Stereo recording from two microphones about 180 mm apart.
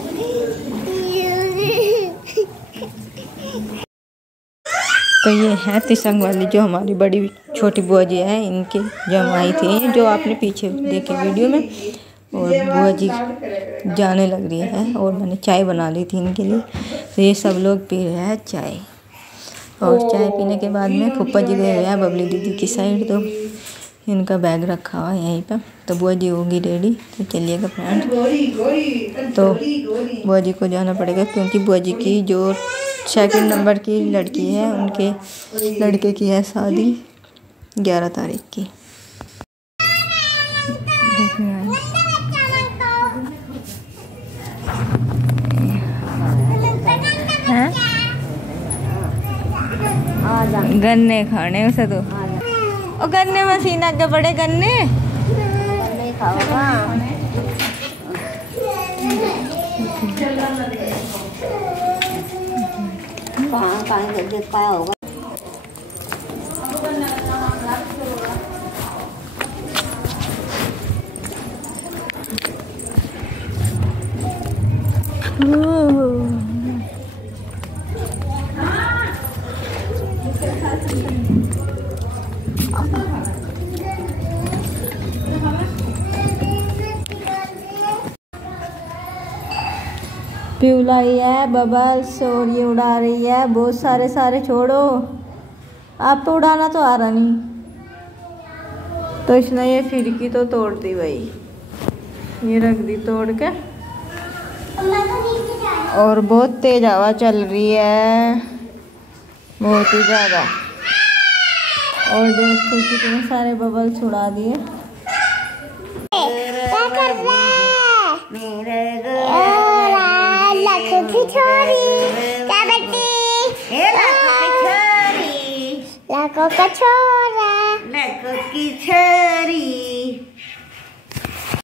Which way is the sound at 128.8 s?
Centre (ahead or behind).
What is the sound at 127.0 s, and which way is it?
Child singing, 35° right (ahead or behind).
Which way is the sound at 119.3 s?
15° right (ahead or behind).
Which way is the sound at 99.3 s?
5° right (ahead or behind).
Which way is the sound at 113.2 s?
30° right (ahead or behind).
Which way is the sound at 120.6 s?
10° right (ahead or behind).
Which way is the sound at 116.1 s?
5° right (ahead or behind).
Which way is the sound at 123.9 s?
40° right (ahead or behind).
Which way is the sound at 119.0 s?
5° left (ahead or behind).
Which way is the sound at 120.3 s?
30° right (ahead or behind).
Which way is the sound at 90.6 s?
30° right (ahead or behind).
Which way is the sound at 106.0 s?
5° left (ahead or behind).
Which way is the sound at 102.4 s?
Centre (ahead or behind).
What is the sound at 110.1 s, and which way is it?
Speech, 15° left (ahead or behind).